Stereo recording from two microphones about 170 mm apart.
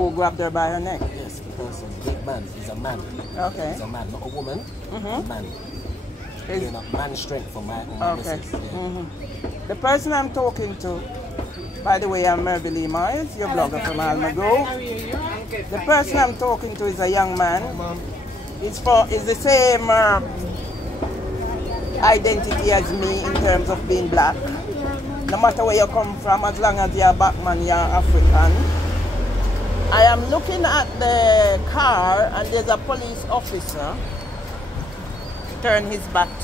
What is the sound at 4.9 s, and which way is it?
A woman's voice, 20° left (ahead or behind).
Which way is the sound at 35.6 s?
5° left (ahead or behind).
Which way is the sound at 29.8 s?
25° left (ahead or behind).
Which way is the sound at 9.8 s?
20° left (ahead or behind).